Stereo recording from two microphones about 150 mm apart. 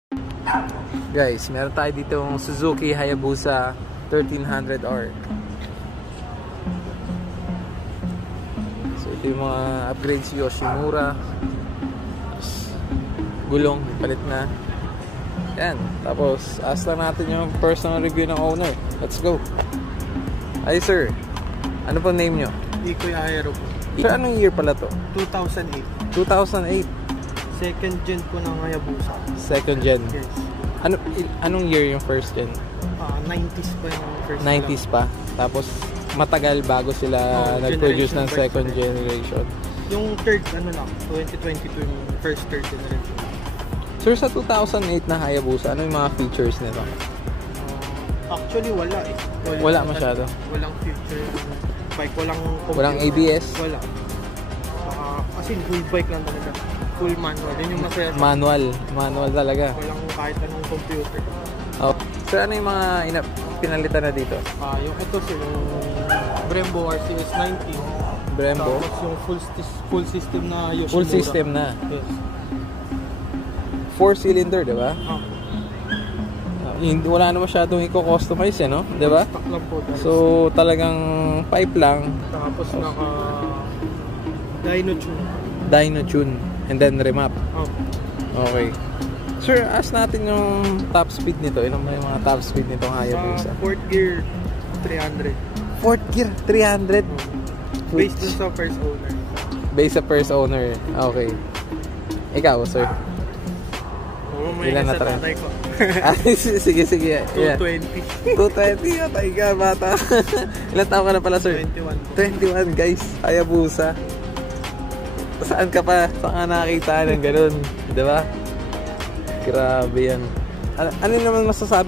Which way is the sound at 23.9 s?
25° left (ahead or behind).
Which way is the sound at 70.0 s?
40° left (ahead or behind).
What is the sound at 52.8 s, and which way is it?
Speech, 30° left (ahead or behind).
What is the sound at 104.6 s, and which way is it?
Speech, 20° left (ahead or behind).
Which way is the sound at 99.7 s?
25° left (ahead or behind).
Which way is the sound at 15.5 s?
10° left (ahead or behind).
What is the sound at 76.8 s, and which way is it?
Speech, 40° left (ahead or behind).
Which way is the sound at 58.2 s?
45° left (ahead or behind).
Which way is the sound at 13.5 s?
40° left (ahead or behind).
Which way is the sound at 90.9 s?
30° left (ahead or behind).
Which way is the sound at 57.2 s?
20° left (ahead or behind).